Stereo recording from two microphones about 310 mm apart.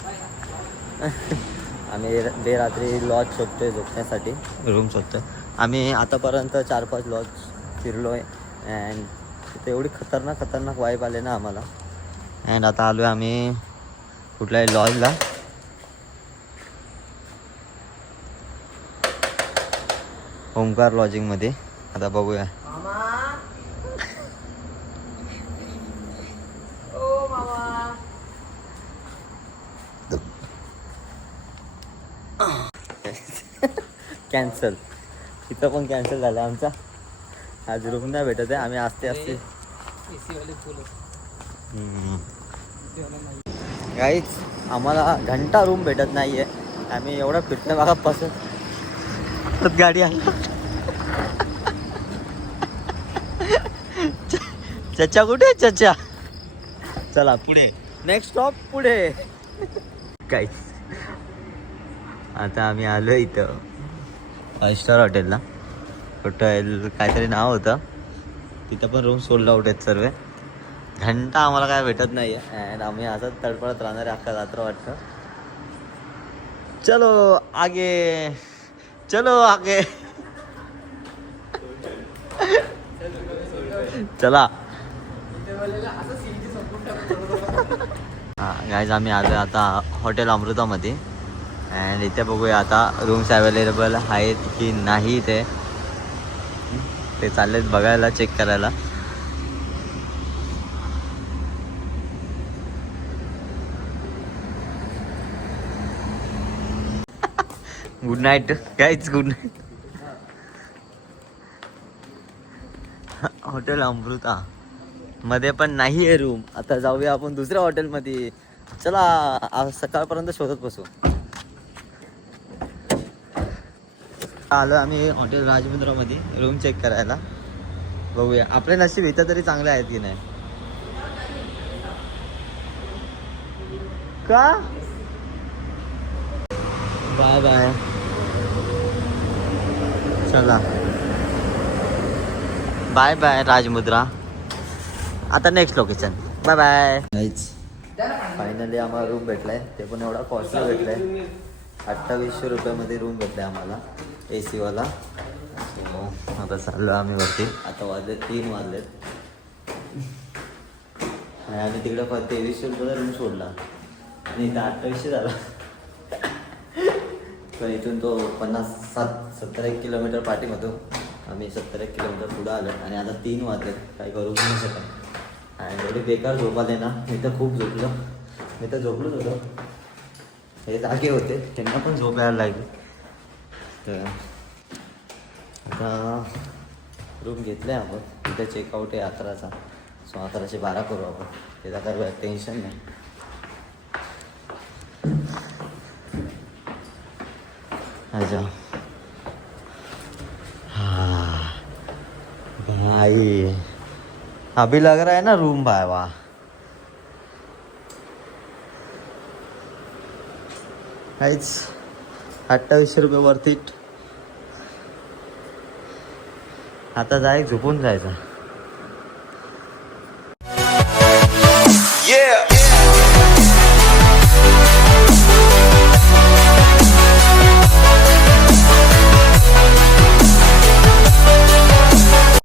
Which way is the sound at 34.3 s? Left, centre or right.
Centre.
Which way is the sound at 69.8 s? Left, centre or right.
Centre.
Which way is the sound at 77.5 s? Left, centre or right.
Centre.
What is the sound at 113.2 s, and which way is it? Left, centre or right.
Speech, centre.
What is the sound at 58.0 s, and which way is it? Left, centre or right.
Speech, left.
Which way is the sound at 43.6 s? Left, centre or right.
Centre.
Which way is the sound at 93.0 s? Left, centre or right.
Centre.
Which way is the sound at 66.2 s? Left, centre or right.
Centre.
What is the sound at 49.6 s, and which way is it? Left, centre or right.
Speech, centre.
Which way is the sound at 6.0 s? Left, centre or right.
Left.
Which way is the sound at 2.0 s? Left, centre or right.
Centre.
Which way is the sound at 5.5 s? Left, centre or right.
Centre.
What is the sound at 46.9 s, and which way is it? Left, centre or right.
Speech, centre.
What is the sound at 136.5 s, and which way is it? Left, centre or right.
Vehicle, centre.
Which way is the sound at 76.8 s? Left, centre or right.
Centre.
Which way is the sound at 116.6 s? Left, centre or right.
Centre.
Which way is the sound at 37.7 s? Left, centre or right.
Centre.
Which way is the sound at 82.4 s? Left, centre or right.
Centre.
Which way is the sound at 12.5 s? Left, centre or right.
Centre.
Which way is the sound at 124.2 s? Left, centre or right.
Centre.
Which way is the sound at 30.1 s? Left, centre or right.
Centre.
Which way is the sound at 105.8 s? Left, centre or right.
Left.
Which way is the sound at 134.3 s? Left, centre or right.
Centre.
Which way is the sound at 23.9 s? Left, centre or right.
Centre.